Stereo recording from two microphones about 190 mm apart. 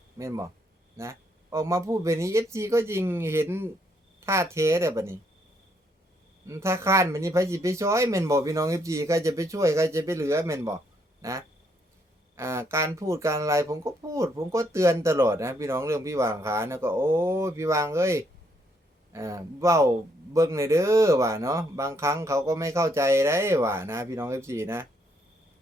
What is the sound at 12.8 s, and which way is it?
Speech, 15° right (ahead or behind).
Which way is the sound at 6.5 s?
15° right (ahead or behind).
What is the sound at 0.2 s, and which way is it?
Speech, 15° right (ahead or behind).